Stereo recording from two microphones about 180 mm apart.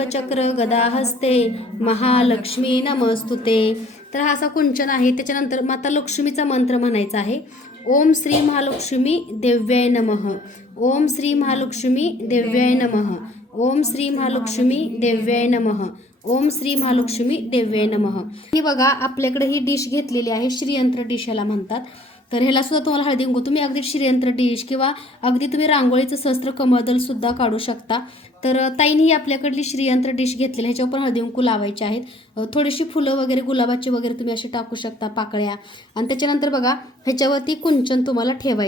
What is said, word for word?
चक्र गदा हस्ते महालक्ष्मी नमस्तुते. तर हा असा कुंचन आहे. त्याच्यानंतर माता लक्ष्मीचा मंत्र म्हणायचा आहे. ओम श्री महालक्ष्मी देव्याय नमः. ओम श्री महालक्ष्मी देव्याय नमः. ओम श्री महालक्ष्मी देव्याय नमः. ओम श्री महालक्ष्मी देव्याय नमः. ही बघा आपल्याकडे ही डिश घेतलेली आहे. श्रीयंत्र डिश याला म्हणतात. तर ह्याला सुद्धा तुम्हाला हळदी कुंकू तुम्ही अगदी श्रीयंत्र डिश किंवा अगदी तुम्ही रांगोळीचं सहस्त्र कमळदल सुद्धा काढू शकता. तर ताईंनी ही आपल्याकडली श्रीयंत्र डिश घेतलेली ह्याच्यावर पण हळदी कुंकू लावायचे आहेत. थोडीशी फुलं वगैरे गुलाबाची वगैरे तुम्ही अशी टाकू शकता पाकळ्या. आणि त्याच्यानंतर बघा ह्याच्यावरती कुंचन तुम्हाला ठेवायचं.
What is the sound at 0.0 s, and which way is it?
A woman's voice, 35° left (ahead or behind).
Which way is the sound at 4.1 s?
40° left (ahead or behind).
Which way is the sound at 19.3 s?
15° left (ahead or behind).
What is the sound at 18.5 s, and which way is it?
A woman's voice, 20° left (ahead or behind).